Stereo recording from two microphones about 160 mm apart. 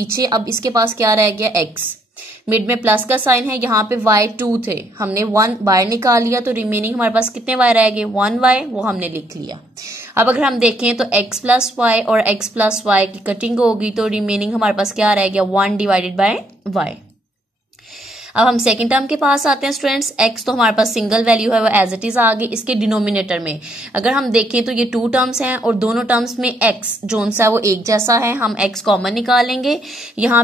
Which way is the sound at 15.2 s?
5° right (ahead or behind).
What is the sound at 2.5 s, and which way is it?
A woman's voice, 15° right (ahead or behind).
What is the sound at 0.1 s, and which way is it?
A woman's voice, 20° right (ahead or behind).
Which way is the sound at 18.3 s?
5° right (ahead or behind).